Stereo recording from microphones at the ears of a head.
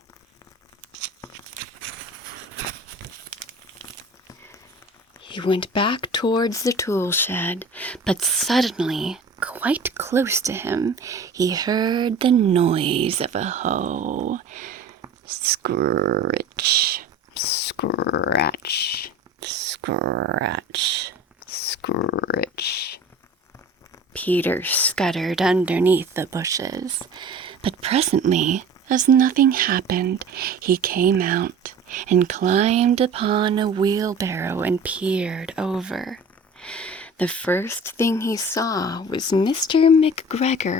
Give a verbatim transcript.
He went back towards the tool shed, but suddenly, quite close to him, he heard the noise of a hoe. Scratch, scratch, scratch, scratch. Peter scuttered underneath the bushes, but presently, as nothing happened, he came out and climbed upon a wheelbarrow and peered over. The first thing he saw was Mister McGregor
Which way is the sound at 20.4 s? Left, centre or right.
Right.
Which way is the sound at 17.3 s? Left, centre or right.
Left.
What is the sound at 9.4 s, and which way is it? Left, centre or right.
Speech, right.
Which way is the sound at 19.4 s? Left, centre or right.
Right.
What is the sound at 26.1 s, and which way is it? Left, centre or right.
Speech, right.